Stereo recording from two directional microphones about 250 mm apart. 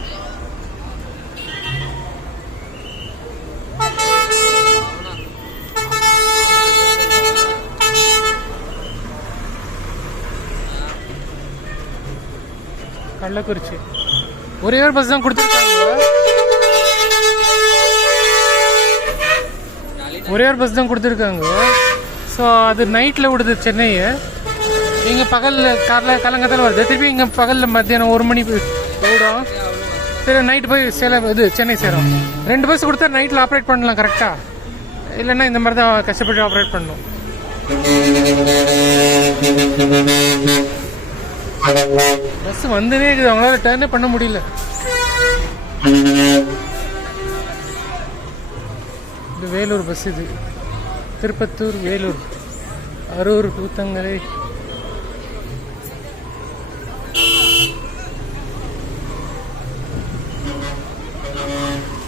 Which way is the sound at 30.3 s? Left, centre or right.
Centre.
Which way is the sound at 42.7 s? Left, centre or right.
Centre.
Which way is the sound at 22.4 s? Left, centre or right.
Centre.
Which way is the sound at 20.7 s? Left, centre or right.
Centre.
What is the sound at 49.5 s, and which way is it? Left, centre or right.
Speech, centre.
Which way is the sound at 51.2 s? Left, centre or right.
Centre.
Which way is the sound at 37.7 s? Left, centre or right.
Right.